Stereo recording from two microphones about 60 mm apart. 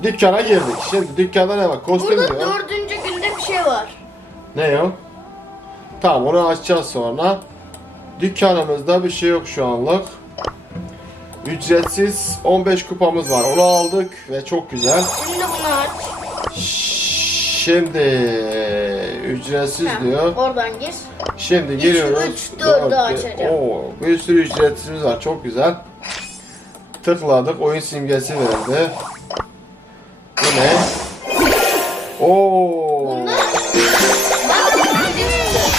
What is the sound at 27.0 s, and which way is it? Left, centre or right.
Speech, right.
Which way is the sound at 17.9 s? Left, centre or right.
Right.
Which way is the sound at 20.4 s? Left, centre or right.
Left.